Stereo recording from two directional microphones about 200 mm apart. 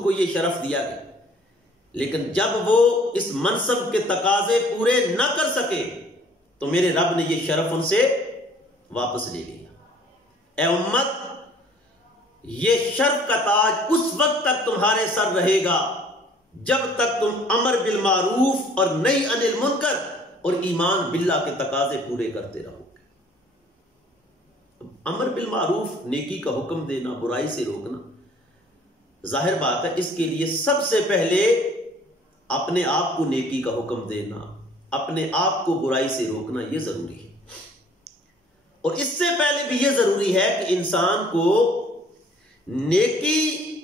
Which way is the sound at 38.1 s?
20° right (ahead or behind).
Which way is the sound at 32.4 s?
5° left (ahead or behind).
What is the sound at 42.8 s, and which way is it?
A man's voice, 5° left (ahead or behind).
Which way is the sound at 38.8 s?
5° left (ahead or behind).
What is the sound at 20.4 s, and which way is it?
A man's voice, 10° left (ahead or behind).